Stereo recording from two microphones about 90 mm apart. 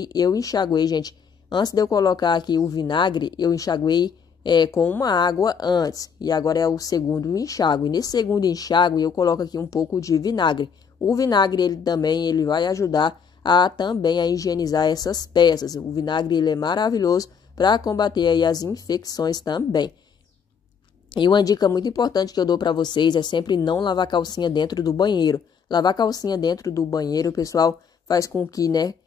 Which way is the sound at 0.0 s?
45° left (ahead or behind).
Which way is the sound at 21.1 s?
60° left (ahead or behind).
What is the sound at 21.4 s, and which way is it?
Speech, 45° left (ahead or behind).